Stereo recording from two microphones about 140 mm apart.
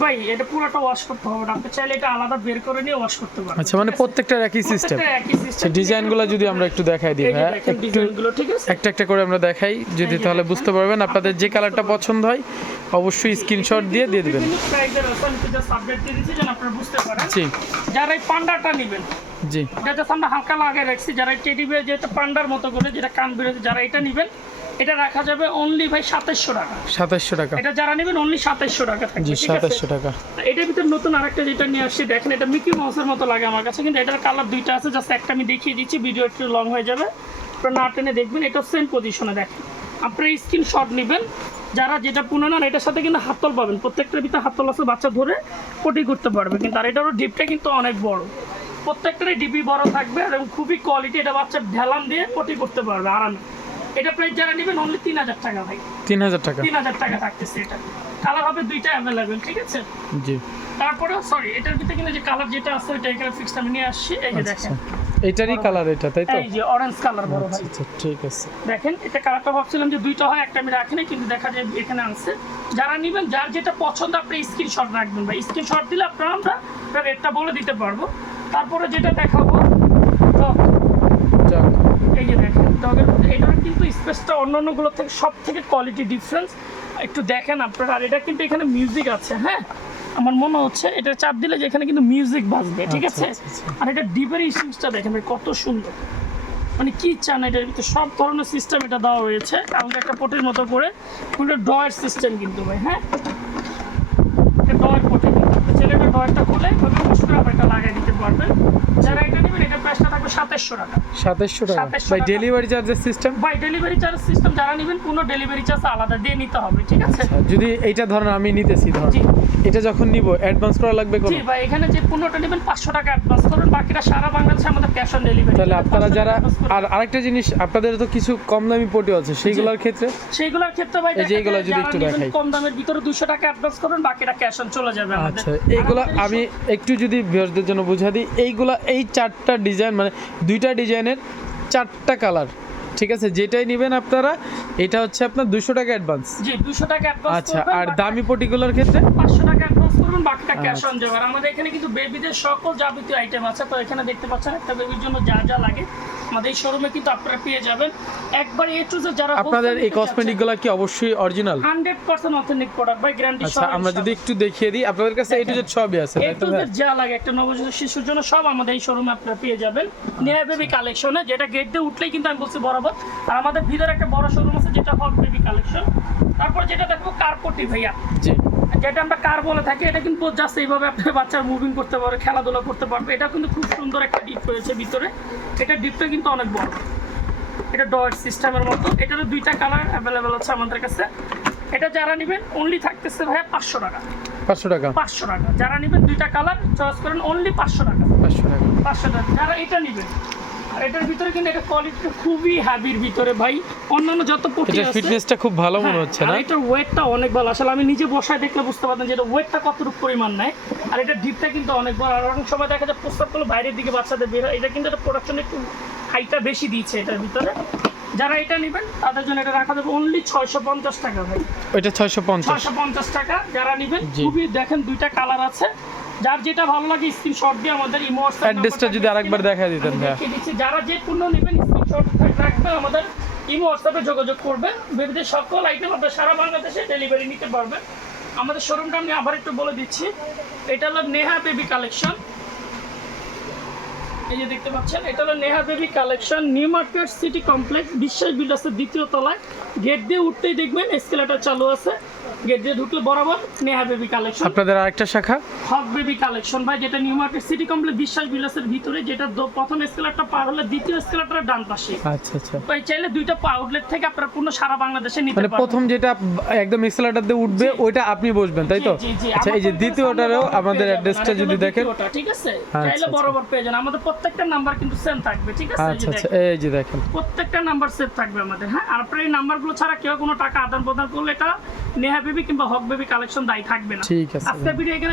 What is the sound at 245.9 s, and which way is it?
Speech, 40° left (ahead or behind).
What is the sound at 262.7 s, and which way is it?
Speech, centre (ahead or behind).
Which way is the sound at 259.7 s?
15° left (ahead or behind).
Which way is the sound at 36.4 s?
20° left (ahead or behind).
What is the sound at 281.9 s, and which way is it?
Speech, 5° left (ahead or behind).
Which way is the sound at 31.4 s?
35° left (ahead or behind).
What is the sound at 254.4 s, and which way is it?
Speech, centre (ahead or behind).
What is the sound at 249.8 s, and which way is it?
A woman's voice, 40° left (ahead or behind).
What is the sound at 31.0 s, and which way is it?
Speech, 20° left (ahead or behind).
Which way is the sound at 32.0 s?
25° left (ahead or behind).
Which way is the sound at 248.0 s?
40° left (ahead or behind).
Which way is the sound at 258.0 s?
Centre (ahead or behind).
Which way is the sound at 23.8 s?
20° left (ahead or behind).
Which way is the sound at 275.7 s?
Centre (ahead or behind).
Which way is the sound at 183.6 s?
40° left (ahead or behind).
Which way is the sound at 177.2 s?
40° right (ahead or behind).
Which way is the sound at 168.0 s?
65° left (ahead or behind).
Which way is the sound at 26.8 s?
5° left (ahead or behind).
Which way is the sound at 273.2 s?
30° left (ahead or behind).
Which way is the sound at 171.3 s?
5° left (ahead or behind).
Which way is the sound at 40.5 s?
30° left (ahead or behind).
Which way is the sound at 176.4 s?
60° right (ahead or behind).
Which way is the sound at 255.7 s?
15° left (ahead or behind).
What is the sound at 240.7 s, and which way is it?
A woman's voice, 30° left (ahead or behind).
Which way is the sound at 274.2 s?
15° left (ahead or behind).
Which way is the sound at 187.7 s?
25° left (ahead or behind).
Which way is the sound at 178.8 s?
10° left (ahead or behind).